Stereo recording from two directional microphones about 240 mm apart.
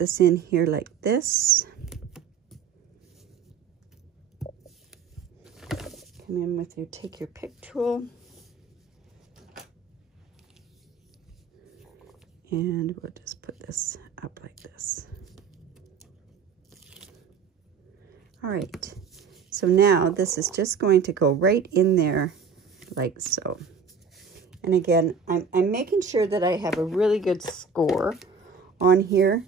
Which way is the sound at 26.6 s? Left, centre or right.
Centre.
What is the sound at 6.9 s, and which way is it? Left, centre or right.
Speech, centre.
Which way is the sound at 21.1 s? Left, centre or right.
Right.